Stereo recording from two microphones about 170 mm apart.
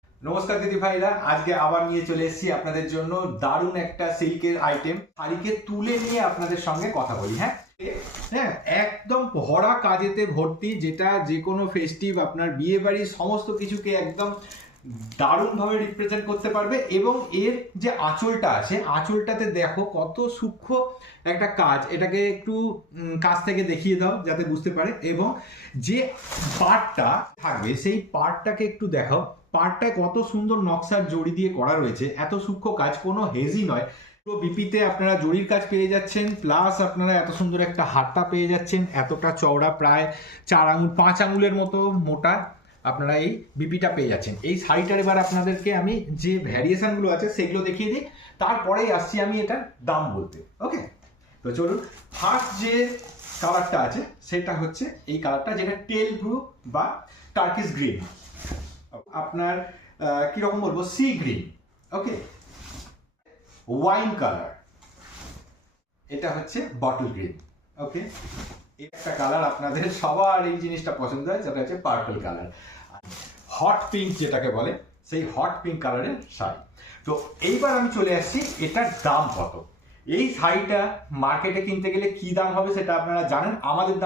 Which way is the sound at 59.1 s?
20° left (ahead or behind).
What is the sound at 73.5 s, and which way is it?
Speech, 35° left (ahead or behind).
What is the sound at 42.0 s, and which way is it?
Speech, 80° left.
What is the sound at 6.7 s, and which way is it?
A man's voice, 15° left (ahead or behind).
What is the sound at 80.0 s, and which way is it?
Speech, 15° left (ahead or behind).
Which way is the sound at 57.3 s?
20° left (ahead or behind).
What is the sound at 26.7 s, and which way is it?
Speech, 60° left (ahead or behind).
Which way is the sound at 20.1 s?
85° left.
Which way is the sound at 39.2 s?
65° left (ahead or behind).